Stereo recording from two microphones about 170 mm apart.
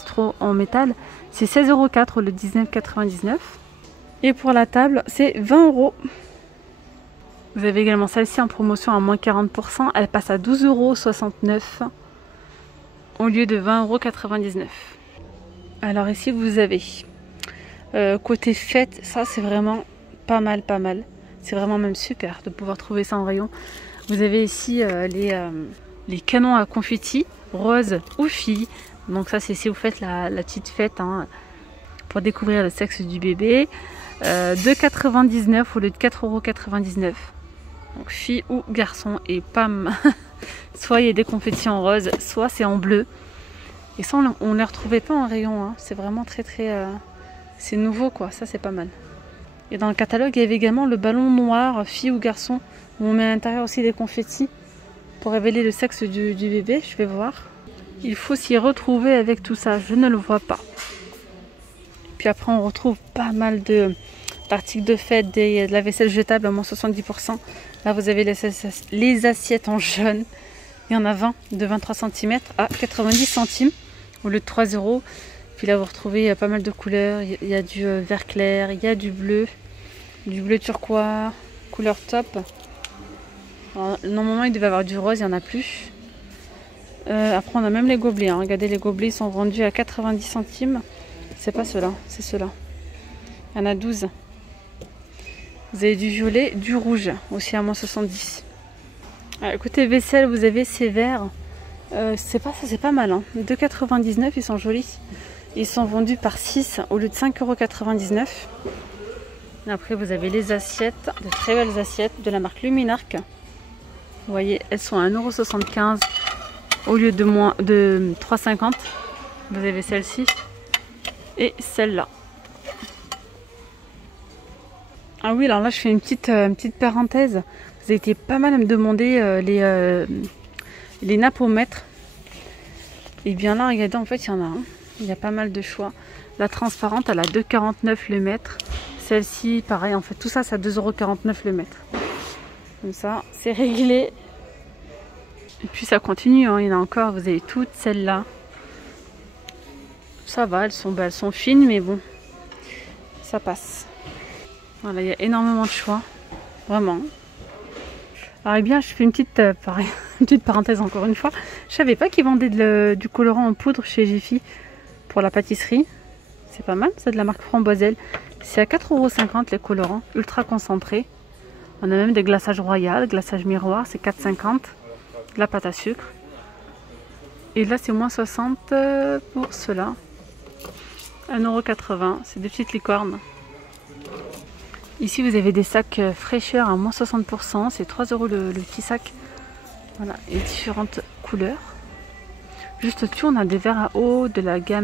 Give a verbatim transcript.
en métal, c'est seize euros quatre le dix-neuf quatre-vingt-dix-neuf. Et pour la table, c'est vingt euros. Vous avez également celle-ci en promotion à moins quarante pour cent. Elle passe à douze euros soixante-neuf au lieu de vingt euros quatre-vingt-dix-neuf. Alors ici, vous avez euh, côté fête, ça c'est vraiment pas mal, pas mal. C'est vraiment même super de pouvoir trouver ça en rayon. Vous avez ici euh, les, euh, les canons à confetti, rose ou fille. Donc ça c'est si vous faites la, la petite fête hein, pour découvrir le sexe du bébé. Euh, deux euros quatre-vingt-dix-neuf au lieu de quatre euros quatre-vingt-dix-neuf. Donc fille ou garçon et pam. Soit il y a des confettis en rose, soit c'est en bleu. Et ça on ne les retrouvait pas en rayon. Hein. C'est vraiment très très... Euh, c'est nouveau quoi, ça c'est pas mal. Et dans le catalogue il y avait également le ballon noir, fille ou garçon. Où on met à l'intérieur aussi des confettis pour révéler le sexe du, du bébé. Je vais voir. Il faut s'y retrouver avec tout ça, je ne le vois pas. Puis après on retrouve pas mal de d'articles de fête, des, de la vaisselle jetable à moins soixante-dix pour cent. Là vous avez les, les assiettes en jaune. Il y en a vingt de vingt-trois centimètres à quatre-vingt-dix centimes au lieu de trois euros. Puis là vous retrouvez pas mal de couleurs. Il y a du vert clair, il y a du bleu, du bleu turquoise, couleur top. Alors, normalement il devait y avoir du rose, il n'y en a plus. Euh, après on a même les gobelets, hein. Regardez, les gobelets sont vendus à quatre-vingt-dix centimes. C'est pas ceux-là, c'est ceux-là. Il y en a douze. Vous avez du violet, du rouge, aussi à moins soixante-dix. Alors, côté vaisselle, vous avez ces verres. Euh, c'est pas ça, c'est pas mal. Hein. deux euros quatre-vingt-dix-neuf, ils sont jolis. Ils sont vendus par six au lieu de cinq euros quatre-vingt-dix-neuf. Après vous avez les assiettes, de très belles assiettes de la marque Luminarc. Vous voyez, elles sont à un euro soixante-quinze au lieu de, moins, de trois euros cinquante. Vous avez celle-ci et celle-là. Ah oui, alors là je fais une petite, euh, une petite parenthèse. Vous avez été pas mal à me demander euh, les, euh, les nappes au mètre. Et bien là, regardez, en fait il y en a un. Il y a pas mal de choix. La transparente, elle a deux euros quarante-neuf le mètre. Celle-ci, pareil, en fait tout ça c'est à deux euros quarante-neuf le mètre. Comme ça, c'est réglé. Et puis ça continue, hein. Il y en a encore, vous avez toutes celles-là. Ça va, elles sont, bah, elles sont fines, mais bon, ça passe. Voilà, il y a énormément de choix, vraiment. Alors eh bien, je fais une petite, euh, pareil, une petite parenthèse encore une fois. Je savais pas qu'ils vendaient de le, du colorant en poudre chez Jiffy pour la pâtisserie. C'est pas mal, c'est de la marque Framboiselle. C'est à quatre euros cinquante les colorants, ultra concentrés. On a même des glaçages royal, glaçage miroir, c'est quatre euros cinquante. De la pâte à sucre. Et là, c'est moins soixante pour cela. un euro quatre-vingts, c'est des petites licornes. Ici, vous avez des sacs fraîcheur à moins soixante pour cent. C'est trois euros le, le petit sac. Voilà, et différentes couleurs. Juste au-dessus, on a des verres à eau de la gamme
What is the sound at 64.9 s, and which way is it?
Speech, 5° right (ahead or behind).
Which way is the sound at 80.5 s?
Centre (ahead or behind).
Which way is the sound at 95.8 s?
5° right (ahead or behind).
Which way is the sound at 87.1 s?
5° left (ahead or behind).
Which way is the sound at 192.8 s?
10° right (ahead or behind).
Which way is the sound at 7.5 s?
5° right (ahead or behind).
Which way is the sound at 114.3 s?
5° left (ahead or behind).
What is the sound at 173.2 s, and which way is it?
Speech, 10° right (ahead or behind).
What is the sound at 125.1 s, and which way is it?
Speech, 5° right (ahead or behind).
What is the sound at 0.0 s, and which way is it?
Speech, 15° right (ahead or behind).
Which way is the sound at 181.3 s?
Centre (ahead or behind).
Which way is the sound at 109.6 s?
10° left (ahead or behind).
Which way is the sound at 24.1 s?
25° left (ahead or behind).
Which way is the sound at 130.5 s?
Centre (ahead or behind).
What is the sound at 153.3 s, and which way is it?
Speech, centre (ahead or behind).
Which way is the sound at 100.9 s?
10° left (ahead or behind).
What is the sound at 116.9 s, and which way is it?
Speech, 10° right (ahead or behind).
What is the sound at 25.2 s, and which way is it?
A woman's voice, 5° left (ahead or behind).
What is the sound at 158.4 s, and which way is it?
Speech, 10° right (ahead or behind).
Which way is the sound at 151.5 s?
5° left (ahead or behind).